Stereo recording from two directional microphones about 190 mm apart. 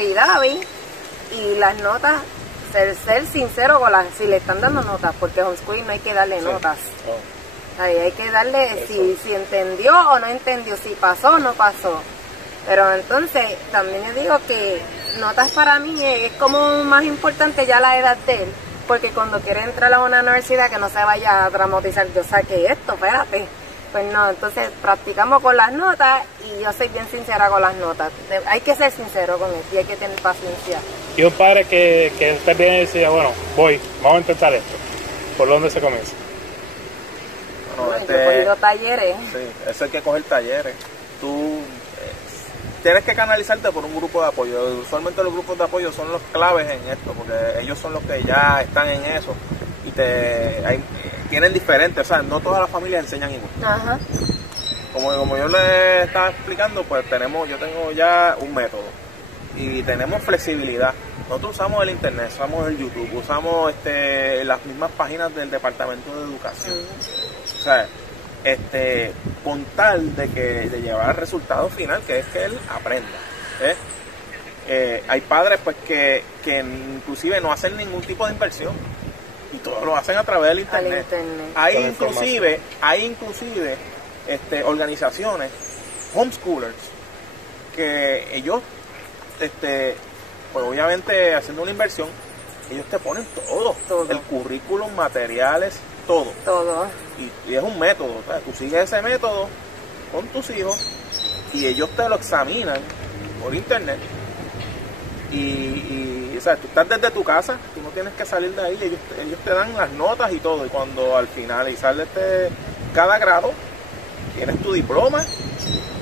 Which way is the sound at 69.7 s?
15° left (ahead or behind).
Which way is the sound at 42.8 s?
15° left (ahead or behind).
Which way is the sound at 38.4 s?
15° right (ahead or behind).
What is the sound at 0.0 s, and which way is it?
Speech, 15° right (ahead or behind).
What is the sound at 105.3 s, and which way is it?
Speech, 15° left (ahead or behind).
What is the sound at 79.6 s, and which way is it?
Speech, 15° left (ahead or behind).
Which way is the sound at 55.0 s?
15° left (ahead or behind).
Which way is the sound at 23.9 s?
15° right (ahead or behind).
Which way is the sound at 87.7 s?
15° left (ahead or behind).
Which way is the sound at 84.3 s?
15° left (ahead or behind).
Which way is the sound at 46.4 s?
15° left (ahead or behind).